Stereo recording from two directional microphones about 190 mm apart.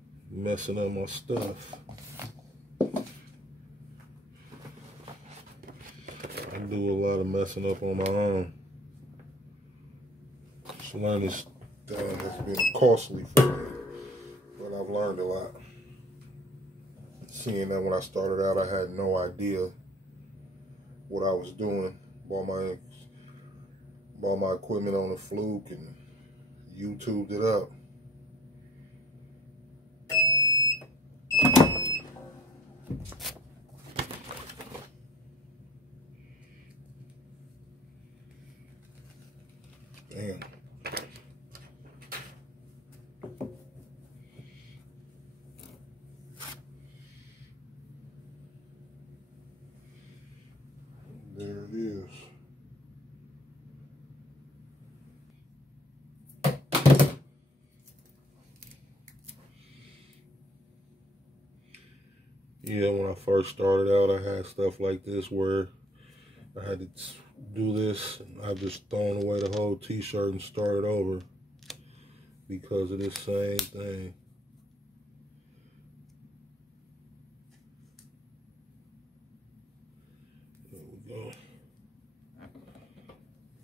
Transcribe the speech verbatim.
messing up my stuff. I do a lot of messing up on my own. This learning stuff has been costly for me, but I've learned a lot. Seeing that when I started out, I had no idea what I was doing. Bought my bought my equipment on a fluke and YouTubed it up. Damn. There it is. Yeah, when I first started out, I had stuff like this where I had to do this, and I just thrown away the whole t-shirt and started over because of this same thing. There we go.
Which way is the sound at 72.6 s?
30° right (ahead or behind).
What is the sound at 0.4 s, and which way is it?
Speech, 40° right (ahead or behind).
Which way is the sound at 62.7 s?
30° right (ahead or behind).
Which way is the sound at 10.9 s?
40° right (ahead or behind).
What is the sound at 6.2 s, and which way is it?
Speech, 50° right (ahead or behind).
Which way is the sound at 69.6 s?
35° right (ahead or behind).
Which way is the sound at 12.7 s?
35° right (ahead or behind).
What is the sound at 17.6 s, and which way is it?
Speech, 35° right (ahead or behind).